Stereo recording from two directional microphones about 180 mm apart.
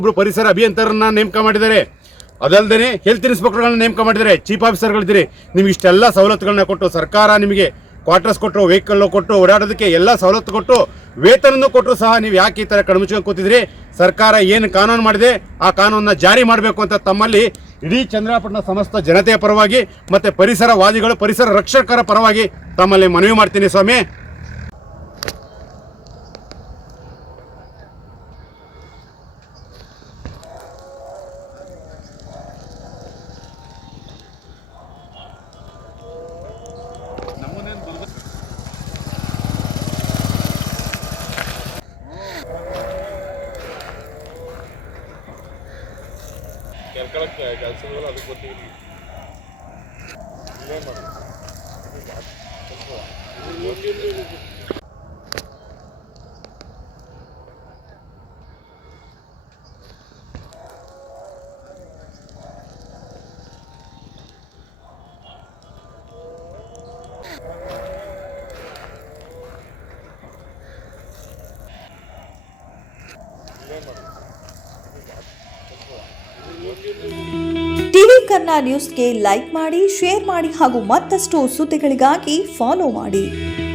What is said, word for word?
ಒಬ್ಬರು ಪರಿಸರ ಅಭಿಯಂತರನ್ನ ನೇಮಕ ಮಾಡಿದ್ದಾರೆ, ಅದಲ್ಲದೆ ಹೆಲ್ತ್ ಇನ್ಸ್ಪೆಕ್ಟರ್ಗಳನ್ನ ನೇಮಕ ಮಾಡಿದ್ದಾರೆ, ಚೀಫ್ ಆಫೀಸರ್ಗಳಿದ್ದೀರಿ. ನಿಮ್ಗೆ ಇಷ್ಟೆಲ್ಲ ಸವಲತ್ತುಗಳನ್ನ ಕೊಟ್ಟು ಸರ್ಕಾರ ನಿಮಗೆ ಕ್ವಾರ್ಟರ್ಸ್ ಕೊಟ್ಟರು, ವೆಹಿಕಲ್ ಕೊಟ್ಟು ಓಡಾಡೋದಕ್ಕೆ ಎಲ್ಲ ಸವಲತ್ತು ಕೊಟ್ಟು ವೇತನನ್ನು ಕೊಟ್ಟರು ಸಹ ನೀವು ಯಾಕೆ ಈ ಥರ ಕಣ್ಮುಚ್ಕೊಂಡು ಕೂತಿದ್ರಿ? ಸರ್ಕಾರ ಏನು ಕಾನೂನು ಮಾಡಿದೆ ಆ ಕಾನೂನನ್ನ ಜಾರಿ ಮಾಡಬೇಕು ಅಂತ ತಮ್ಮಲ್ಲಿ ಇಡೀ ಚಂದ್ರಪಟ್ಟಣ ಸಮಸ್ತ ಜನತೆಯ ಪರವಾಗಿ ಮತ್ತು ಪರಿಸರವಾದಿಗಳು ಪರಿಸರ ರಕ್ಷಕರ ಪರವಾಗಿ ತಮ್ಮಲ್ಲಿ ಮನವಿ ಮಾಡ್ತೀನಿ ಸ್ವಾಮಿ. ಕೆಲ್ಕಳಕ್ಕೆ ಕೆಲಸಗಳು ಅದಕ್ಕೆ ಗೊತ್ತಿರಲಿ ಇಲ್ಲೇ ಮಾಡಿ ಟಿವಿ ಕನ್ನಡ ನ್ಯೂಸ್ಗೆ ಲೈಕ್ ಮಾಡಿ, ಶೇರ್ ಮಾಡಿ ಹಾಗೂ ಮತ್ತಷ್ಟು ಸುದ್ದಿಗಳಿಗಾಗಿ ಫಾಲೋ ಮಾಡಿ.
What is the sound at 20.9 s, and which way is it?
Speech, 35° left (ahead or behind).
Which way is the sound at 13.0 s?
40° left (ahead or behind).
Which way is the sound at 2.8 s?
35° left (ahead or behind).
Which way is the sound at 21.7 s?
15° left (ahead or behind).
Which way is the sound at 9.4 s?
15° left (ahead or behind).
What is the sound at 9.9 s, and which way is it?
Speech, 15° left (ahead or behind).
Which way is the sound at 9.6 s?
40° left (ahead or behind).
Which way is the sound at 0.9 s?
10° left (ahead or behind).